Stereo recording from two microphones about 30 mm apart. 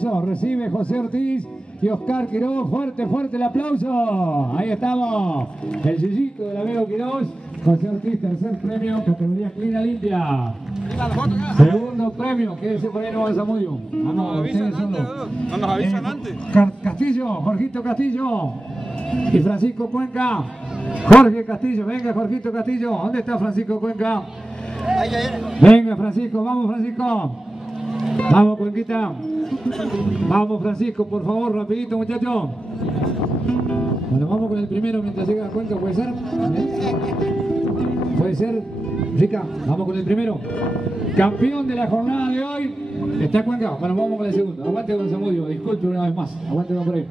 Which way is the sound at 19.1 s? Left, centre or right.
Left.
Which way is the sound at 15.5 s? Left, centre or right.
Centre.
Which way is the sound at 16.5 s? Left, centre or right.
Left.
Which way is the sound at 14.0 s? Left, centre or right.
Right.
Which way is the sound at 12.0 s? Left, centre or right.
Left.